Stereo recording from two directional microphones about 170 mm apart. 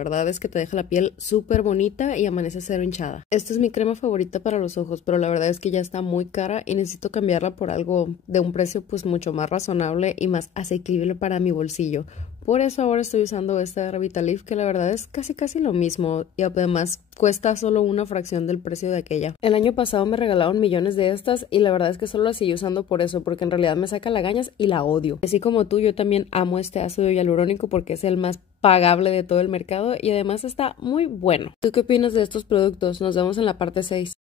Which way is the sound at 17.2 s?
45° left (ahead or behind).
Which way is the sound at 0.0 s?
45° left (ahead or behind).